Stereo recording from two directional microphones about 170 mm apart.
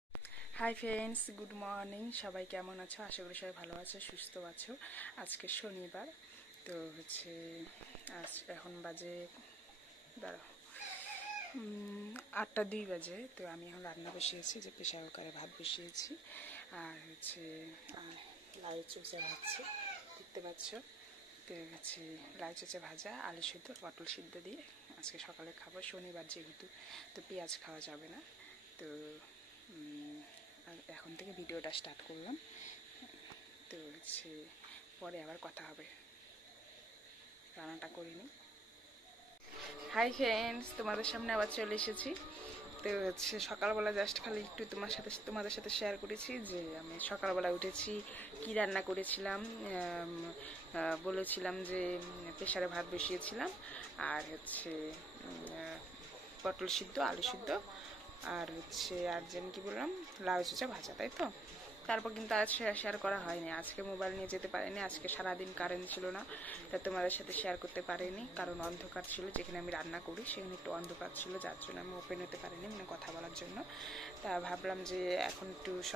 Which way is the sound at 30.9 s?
15° left (ahead or behind).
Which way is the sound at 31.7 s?
30° left (ahead or behind).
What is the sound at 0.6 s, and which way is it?
Speech, 10° left (ahead or behind).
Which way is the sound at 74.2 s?
Centre (ahead or behind).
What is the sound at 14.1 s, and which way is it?
Speech, 45° left (ahead or behind).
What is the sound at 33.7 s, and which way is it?
Speech, 10° left (ahead or behind).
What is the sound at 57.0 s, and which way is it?
Speech, centre (ahead or behind).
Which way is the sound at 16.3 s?
10° left (ahead or behind).